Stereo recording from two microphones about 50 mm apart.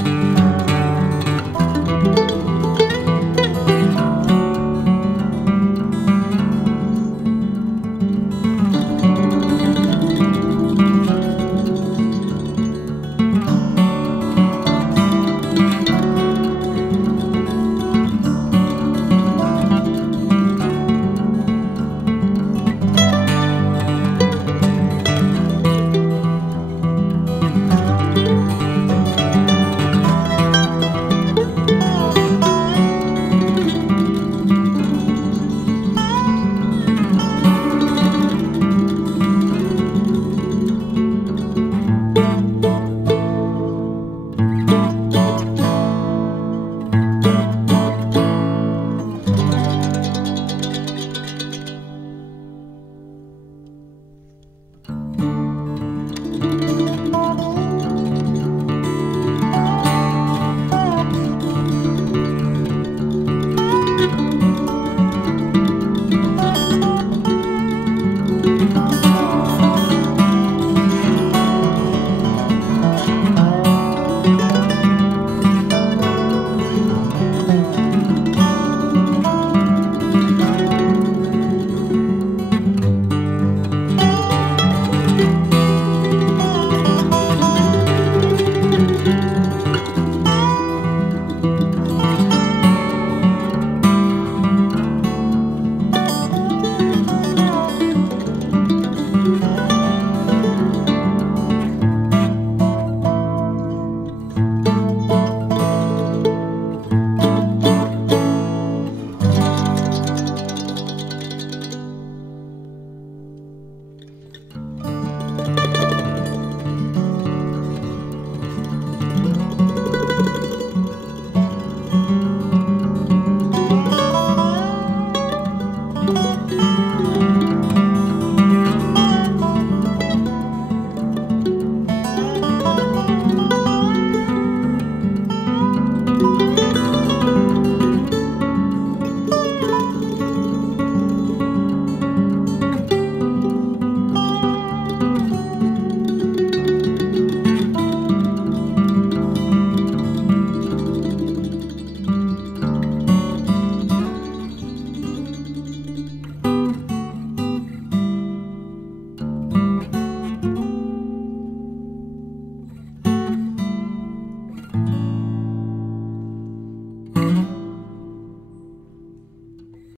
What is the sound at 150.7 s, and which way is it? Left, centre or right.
Music, left.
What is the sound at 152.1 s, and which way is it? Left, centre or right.
Music, right.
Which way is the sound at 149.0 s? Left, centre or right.
Right.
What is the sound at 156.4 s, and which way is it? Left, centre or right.
Music, right.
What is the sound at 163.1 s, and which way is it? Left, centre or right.
Music, right.